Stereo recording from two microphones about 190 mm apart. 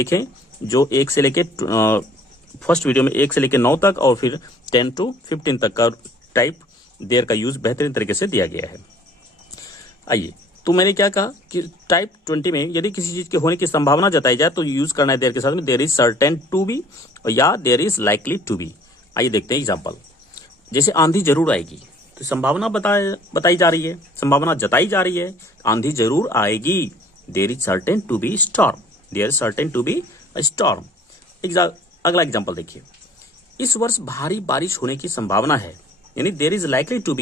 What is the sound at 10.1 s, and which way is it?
Speech, 15° left (ahead or behind).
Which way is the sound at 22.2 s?
10° right (ahead or behind).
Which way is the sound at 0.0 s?
15° left (ahead or behind).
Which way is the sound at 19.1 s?
20° left (ahead or behind).